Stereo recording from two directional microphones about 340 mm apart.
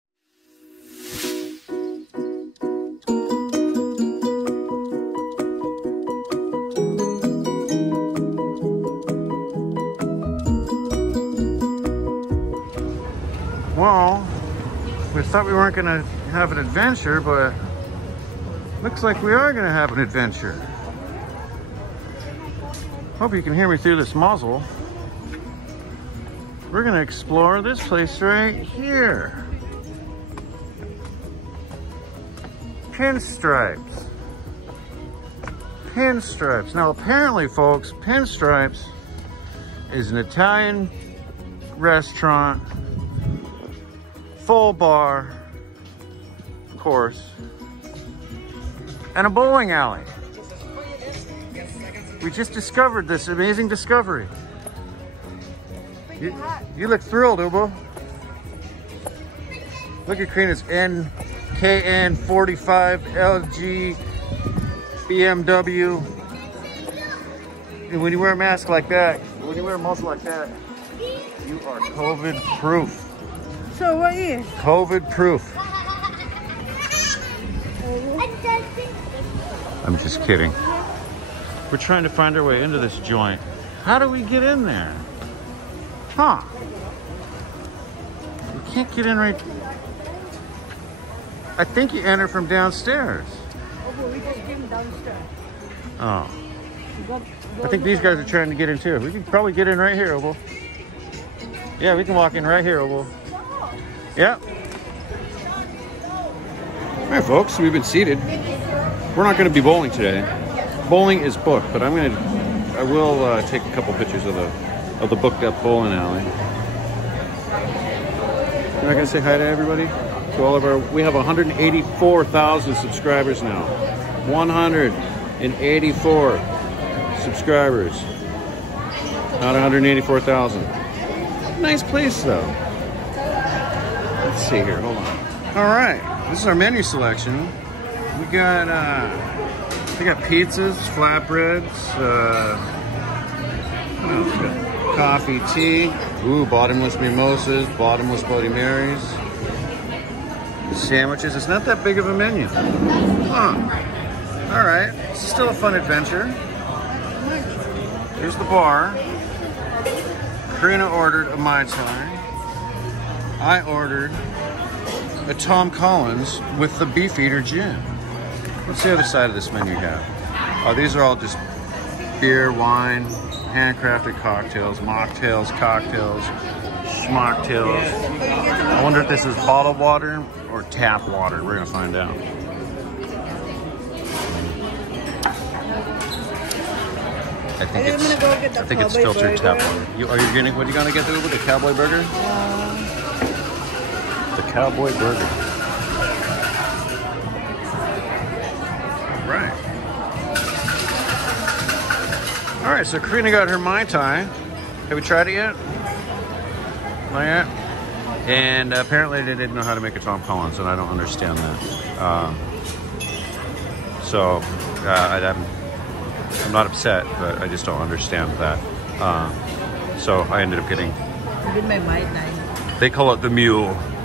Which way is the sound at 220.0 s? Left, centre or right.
Centre.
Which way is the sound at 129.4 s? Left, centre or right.
Centre.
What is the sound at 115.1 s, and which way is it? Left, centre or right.
Speech, centre.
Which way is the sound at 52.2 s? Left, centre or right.
Centre.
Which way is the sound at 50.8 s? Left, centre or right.
Centre.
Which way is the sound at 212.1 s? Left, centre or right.
Centre.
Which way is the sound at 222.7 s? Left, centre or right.
Centre.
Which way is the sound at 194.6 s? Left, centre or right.
Centre.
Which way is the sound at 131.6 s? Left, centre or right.
Centre.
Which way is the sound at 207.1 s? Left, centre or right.
Centre.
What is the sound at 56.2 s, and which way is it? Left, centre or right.
Speech, centre.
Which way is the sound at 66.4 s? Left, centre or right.
Right.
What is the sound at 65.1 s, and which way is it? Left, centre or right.
Speech, centre.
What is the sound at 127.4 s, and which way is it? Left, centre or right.
Speech, centre.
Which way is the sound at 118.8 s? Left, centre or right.
Centre.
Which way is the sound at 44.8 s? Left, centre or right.
Centre.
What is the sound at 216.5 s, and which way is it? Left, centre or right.
Speech, centre.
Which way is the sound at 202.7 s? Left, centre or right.
Centre.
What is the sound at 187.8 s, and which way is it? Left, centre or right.
Speech, right.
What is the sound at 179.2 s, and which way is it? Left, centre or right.
Speech, centre.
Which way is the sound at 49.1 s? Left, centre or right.
Centre.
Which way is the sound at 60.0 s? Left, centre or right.
Centre.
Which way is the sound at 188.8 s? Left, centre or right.
Centre.